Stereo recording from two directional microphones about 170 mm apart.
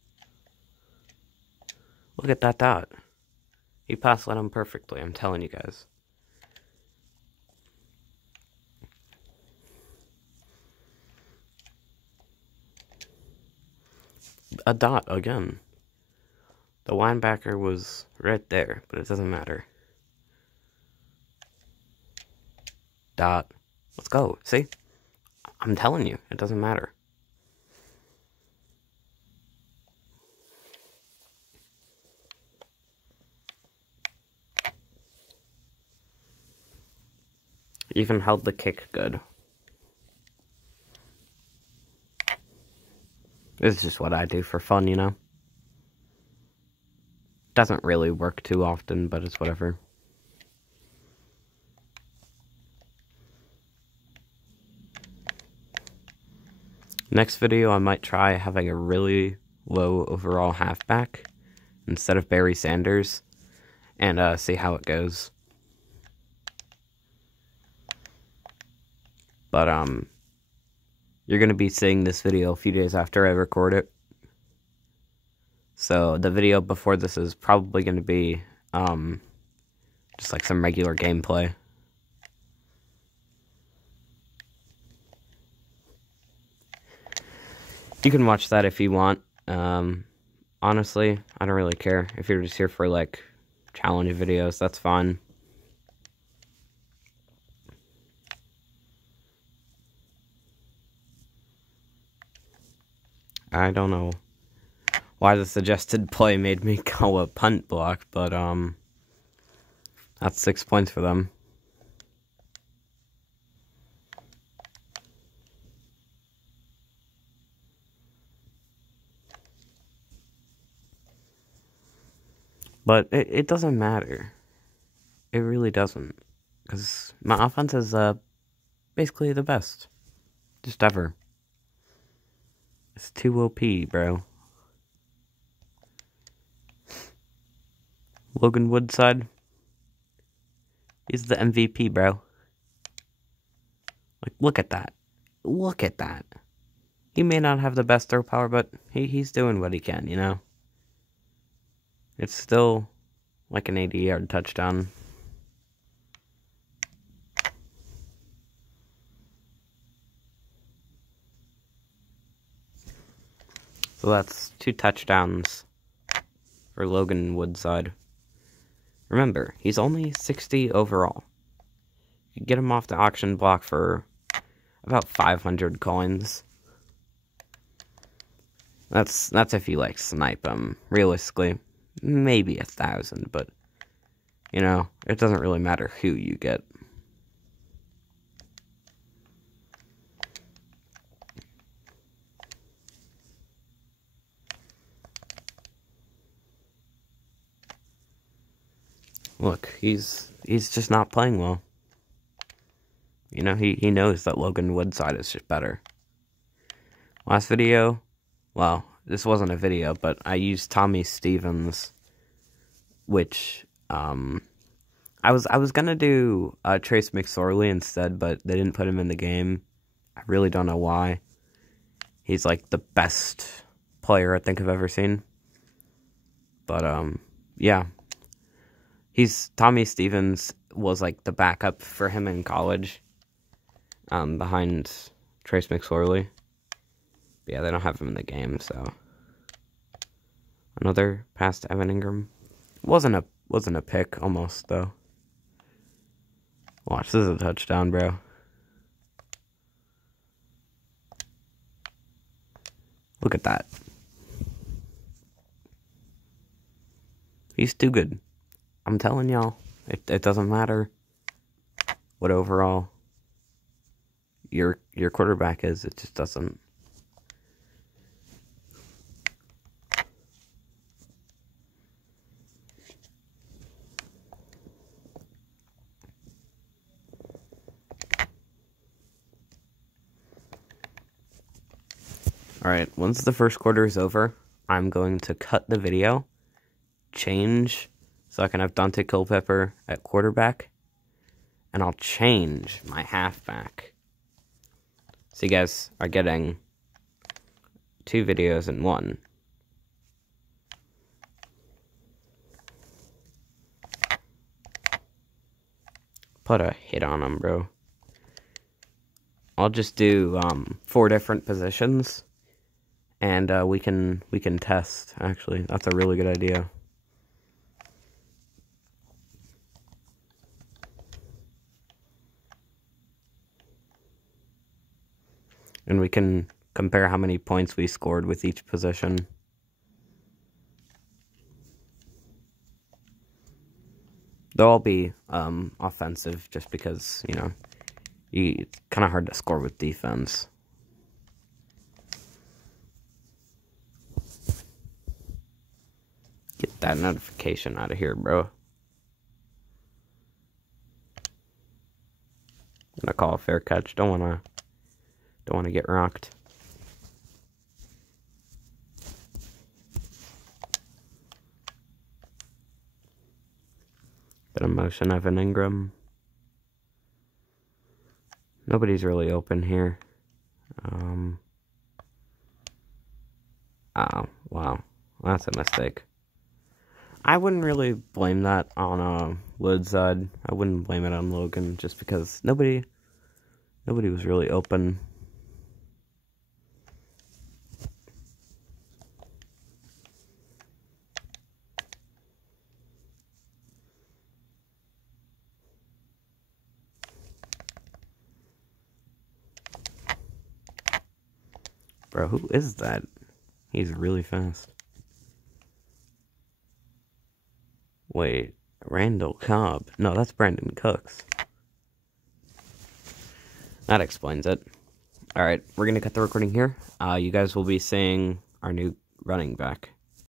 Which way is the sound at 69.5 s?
10° left (ahead or behind).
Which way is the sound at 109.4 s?
15° left (ahead or behind).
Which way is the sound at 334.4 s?
10° left (ahead or behind).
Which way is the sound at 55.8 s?
35° right (ahead or behind).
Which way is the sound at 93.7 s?
Centre (ahead or behind).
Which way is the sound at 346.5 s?
15° left (ahead or behind).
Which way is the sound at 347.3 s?
Centre (ahead or behind).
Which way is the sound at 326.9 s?
10° left (ahead or behind).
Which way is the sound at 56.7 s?
10° left (ahead or behind).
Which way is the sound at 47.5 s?
15° left (ahead or behind).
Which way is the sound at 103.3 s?
Centre (ahead or behind).